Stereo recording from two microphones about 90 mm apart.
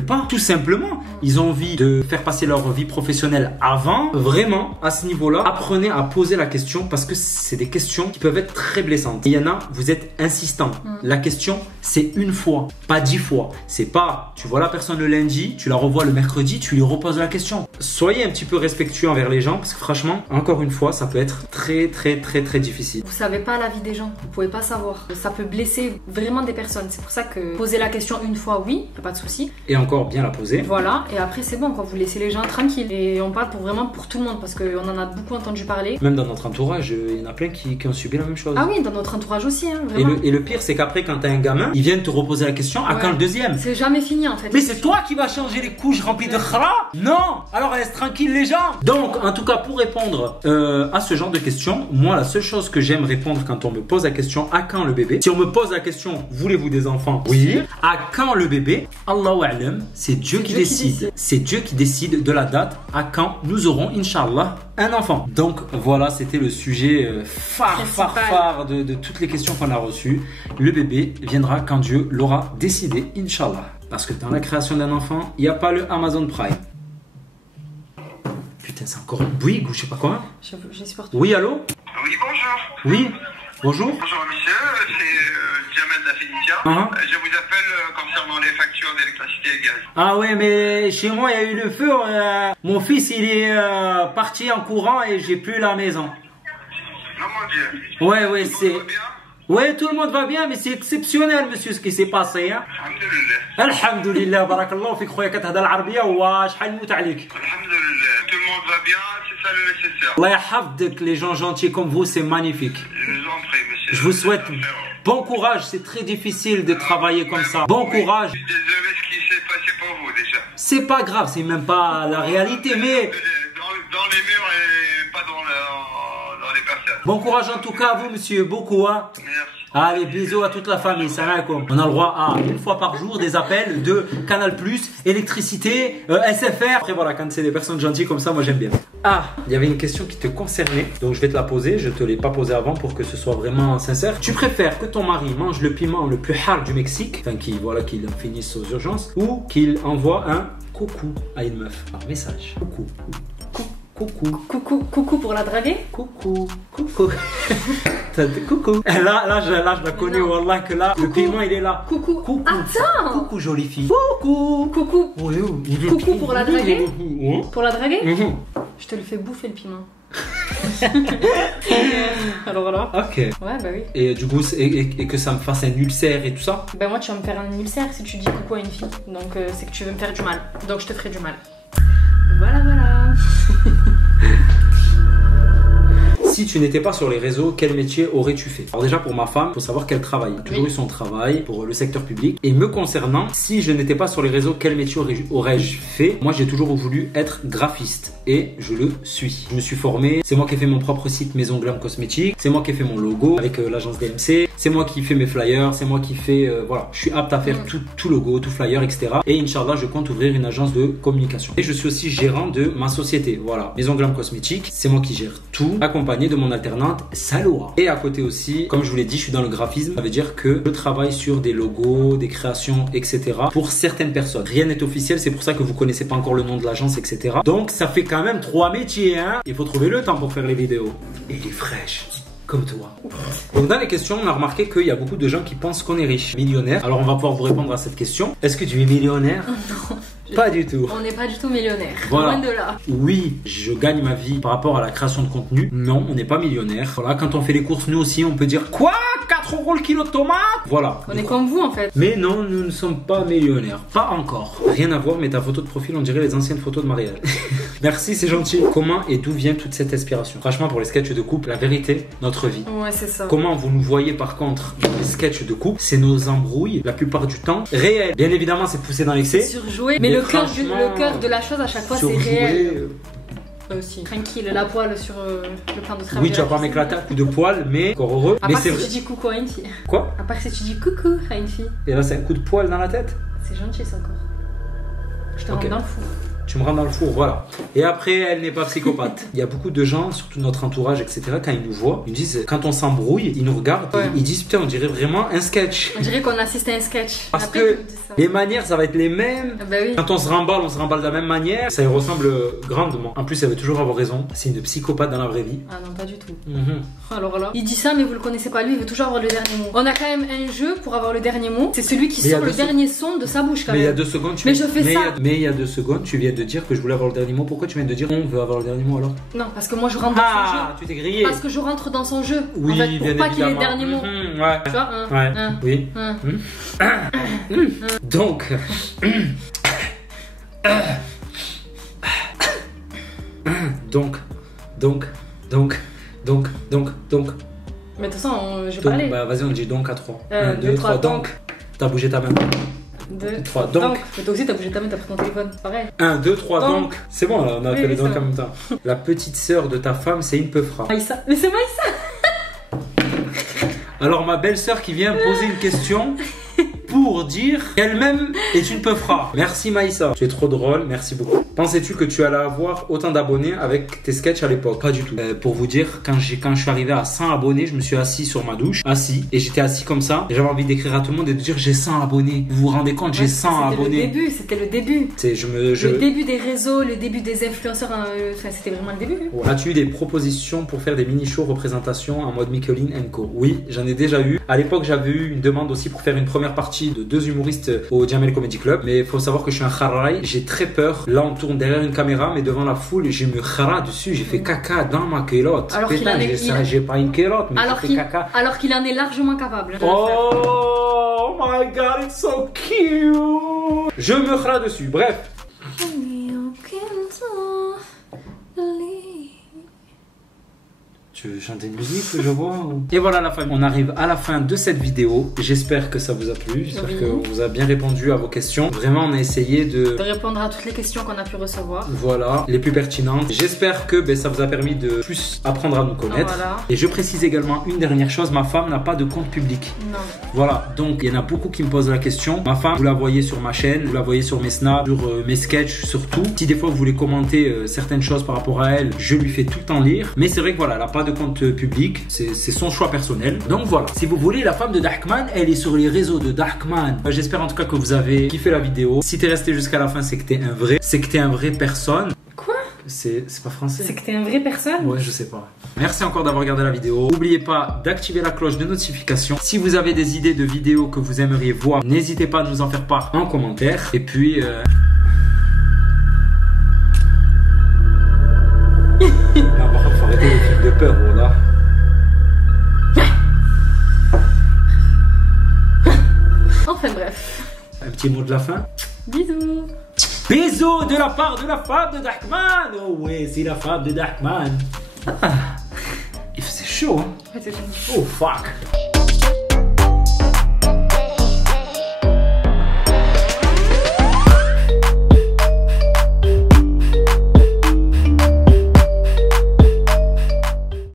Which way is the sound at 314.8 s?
Centre (ahead or behind).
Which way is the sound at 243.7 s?
15° right (ahead or behind).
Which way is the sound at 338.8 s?
Centre (ahead or behind).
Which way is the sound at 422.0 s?
5° right (ahead or behind).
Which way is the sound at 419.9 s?
10° left (ahead or behind).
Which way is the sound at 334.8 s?
5° right (ahead or behind).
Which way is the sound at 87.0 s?
5° right (ahead or behind).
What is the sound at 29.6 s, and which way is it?
Speech, 10° right (ahead or behind).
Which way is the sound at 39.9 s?
10° right (ahead or behind).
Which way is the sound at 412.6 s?
15° right (ahead or behind).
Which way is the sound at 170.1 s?
10° right (ahead or behind).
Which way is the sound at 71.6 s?
5° right (ahead or behind).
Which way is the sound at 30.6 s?
10° left (ahead or behind).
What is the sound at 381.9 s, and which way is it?
Speech, 5° right (ahead or behind).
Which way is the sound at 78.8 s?
10° right (ahead or behind).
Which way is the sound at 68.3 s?
10° right (ahead or behind).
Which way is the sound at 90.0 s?
15° right (ahead or behind).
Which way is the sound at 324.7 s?
10° left (ahead or behind).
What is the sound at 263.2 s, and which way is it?
Speech, 10° right (ahead or behind).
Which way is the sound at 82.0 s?
5° right (ahead or behind).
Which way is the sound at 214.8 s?
10° right (ahead or behind).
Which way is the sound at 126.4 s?
5° right (ahead or behind).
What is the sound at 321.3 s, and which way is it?
Speech, 10° left (ahead or behind).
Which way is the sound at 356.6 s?
10° left (ahead or behind).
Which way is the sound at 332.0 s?
5° right (ahead or behind).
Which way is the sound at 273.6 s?
10° left (ahead or behind).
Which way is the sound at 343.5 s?
5° right (ahead or behind).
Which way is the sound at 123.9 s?
Centre (ahead or behind).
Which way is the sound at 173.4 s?
5° left (ahead or behind).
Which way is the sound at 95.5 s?
15° right (ahead or behind).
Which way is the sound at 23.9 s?
10° left (ahead or behind).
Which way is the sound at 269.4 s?
10° left (ahead or behind).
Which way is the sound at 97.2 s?
5° right (ahead or behind).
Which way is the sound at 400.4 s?
5° right (ahead or behind).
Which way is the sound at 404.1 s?
5° right (ahead or behind).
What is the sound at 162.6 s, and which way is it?
Speech, 15° left (ahead or behind).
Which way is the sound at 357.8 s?
5° right (ahead or behind).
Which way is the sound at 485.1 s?
15° right (ahead or behind).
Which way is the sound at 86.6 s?
15° right (ahead or behind).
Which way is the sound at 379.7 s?
5° right (ahead or behind).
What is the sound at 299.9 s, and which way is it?
Speech, 5° right (ahead or behind).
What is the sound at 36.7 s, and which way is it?
Speech, 10° right (ahead or behind).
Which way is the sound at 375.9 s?
10° left (ahead or behind).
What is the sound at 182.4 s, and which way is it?
Music, 5° left (ahead or behind).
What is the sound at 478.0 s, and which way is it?
Speech, centre (ahead or behind).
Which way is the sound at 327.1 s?
10° left (ahead or behind).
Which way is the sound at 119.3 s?
Centre (ahead or behind).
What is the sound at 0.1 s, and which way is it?
Speech, 5° right (ahead or behind).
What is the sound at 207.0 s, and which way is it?
Speech, 10° right (ahead or behind).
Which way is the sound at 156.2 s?
Centre (ahead or behind).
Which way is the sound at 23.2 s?
10° left (ahead or behind).